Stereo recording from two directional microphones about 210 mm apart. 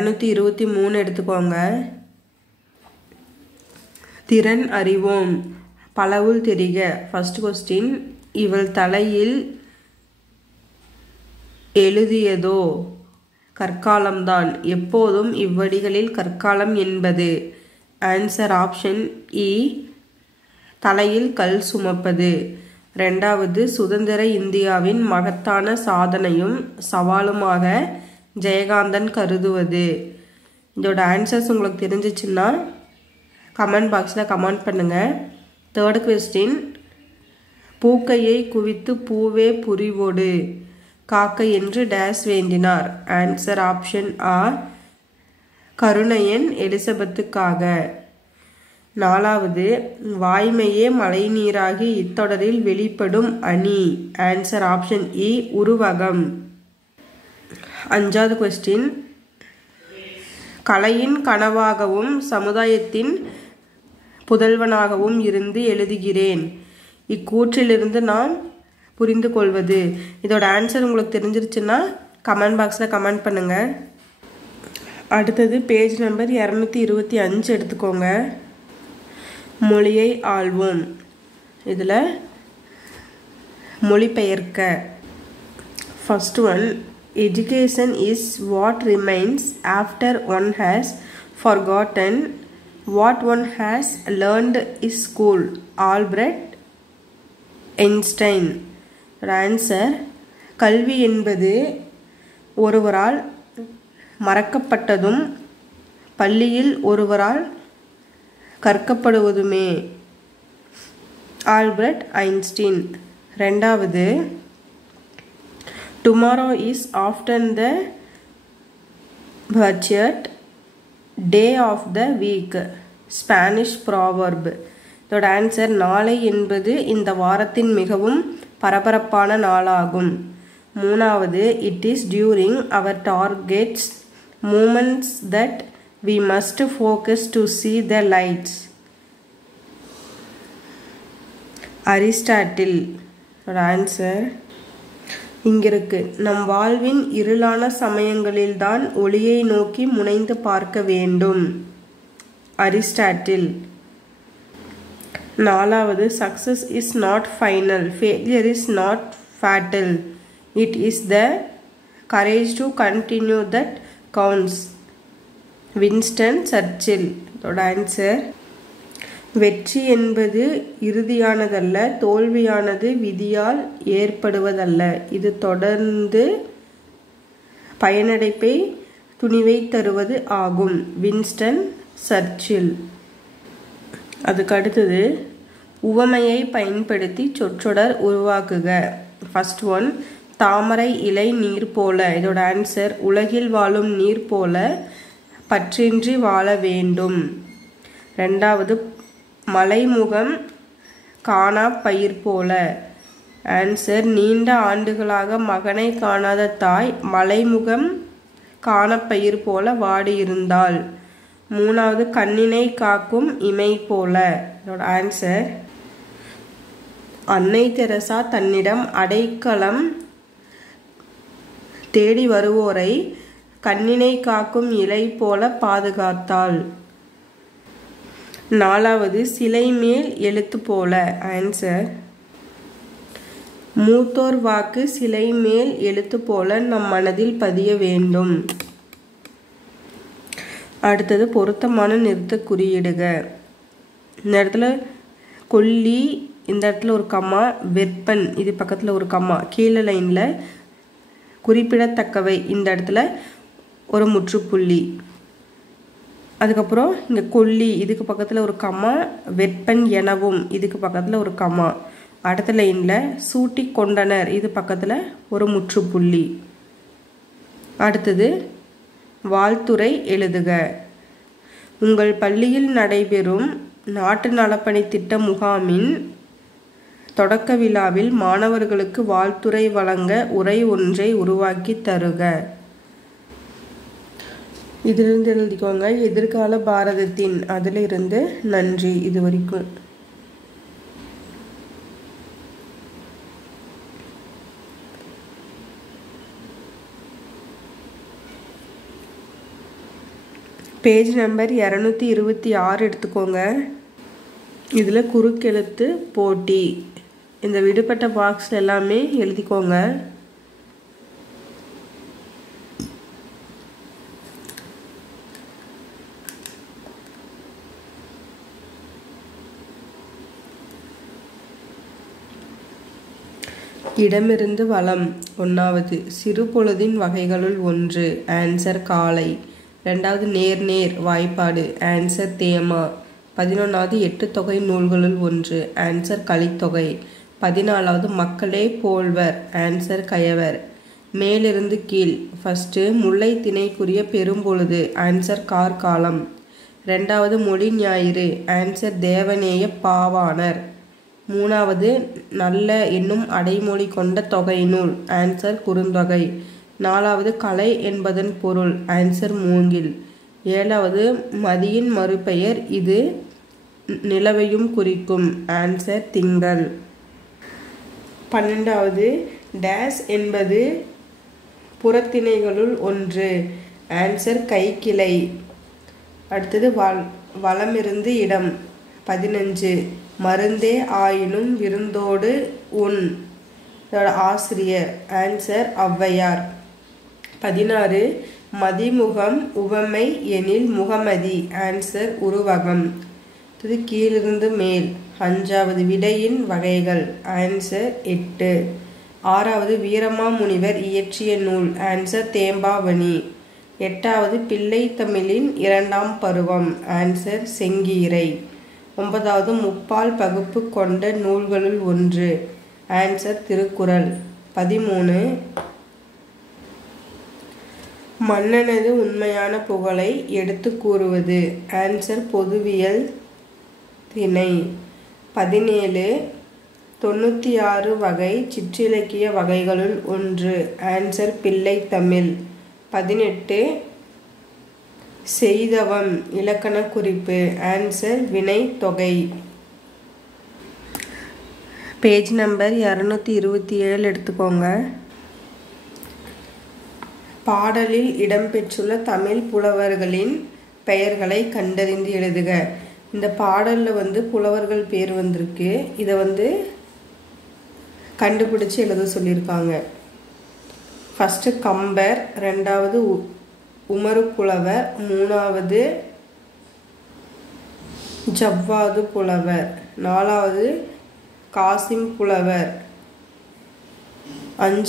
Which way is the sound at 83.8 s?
Centre (ahead or behind).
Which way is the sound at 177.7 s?
10° right (ahead or behind).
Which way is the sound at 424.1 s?
Centre (ahead or behind).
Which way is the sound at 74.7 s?
5° right (ahead or behind).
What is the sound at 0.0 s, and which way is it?
Speech, centre (ahead or behind).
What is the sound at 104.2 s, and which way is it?
A woman's voice, 5° right (ahead or behind).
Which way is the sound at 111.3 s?
Centre (ahead or behind).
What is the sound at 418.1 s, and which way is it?
A woman's voice, centre (ahead or behind).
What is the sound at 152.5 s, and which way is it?
A woman's voice, 10° right (ahead or behind).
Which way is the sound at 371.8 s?
5° right (ahead or behind).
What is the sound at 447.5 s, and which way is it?
A woman's voice, 5° left (ahead or behind).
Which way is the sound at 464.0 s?
5° left (ahead or behind).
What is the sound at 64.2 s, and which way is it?
A man's voice, 5° left (ahead or behind).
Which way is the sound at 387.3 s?
Centre (ahead or behind).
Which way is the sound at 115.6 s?
5° right (ahead or behind).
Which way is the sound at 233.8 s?
15° right (ahead or behind).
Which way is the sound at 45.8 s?
5° right (ahead or behind).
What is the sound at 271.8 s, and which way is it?
Speech, centre (ahead or behind).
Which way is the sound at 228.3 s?
5° right (ahead or behind).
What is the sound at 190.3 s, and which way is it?
Speech, 5° right (ahead or behind).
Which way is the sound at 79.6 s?
5° right (ahead or behind).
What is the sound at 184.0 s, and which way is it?
A woman's voice, centre (ahead or behind).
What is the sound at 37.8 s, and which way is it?
Speech, 5° right (ahead or behind).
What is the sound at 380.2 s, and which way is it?
A woman's voice, centre (ahead or behind).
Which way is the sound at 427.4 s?
Centre (ahead or behind).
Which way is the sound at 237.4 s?
10° right (ahead or behind).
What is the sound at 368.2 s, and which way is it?
A woman's voice, centre (ahead or behind).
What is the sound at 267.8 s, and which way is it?
Speech, centre (ahead or behind).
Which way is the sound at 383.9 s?
Centre (ahead or behind).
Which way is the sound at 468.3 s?
5° left (ahead or behind).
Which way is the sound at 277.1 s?
5° left (ahead or behind).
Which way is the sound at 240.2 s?
Centre (ahead or behind).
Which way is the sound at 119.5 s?
5° right (ahead or behind).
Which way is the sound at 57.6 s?
5° right (ahead or behind).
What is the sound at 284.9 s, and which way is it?
A woman's voice, 20° right (ahead or behind).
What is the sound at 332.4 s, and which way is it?
Speech, 20° right (ahead or behind).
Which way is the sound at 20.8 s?
5° right (ahead or behind).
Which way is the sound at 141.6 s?
5° right (ahead or behind).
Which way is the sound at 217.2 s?
15° right (ahead or behind).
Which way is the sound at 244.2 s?
Centre (ahead or behind).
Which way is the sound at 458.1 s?
Centre (ahead or behind).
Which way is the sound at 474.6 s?
5° left (ahead or behind).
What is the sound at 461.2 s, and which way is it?
Speech, 5° left (ahead or behind).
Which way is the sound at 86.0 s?
10° right (ahead or behind).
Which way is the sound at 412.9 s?
Centre (ahead or behind).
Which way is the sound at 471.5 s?
5° left (ahead or behind).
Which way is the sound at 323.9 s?
20° right (ahead or behind).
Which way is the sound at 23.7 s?
5° right (ahead or behind).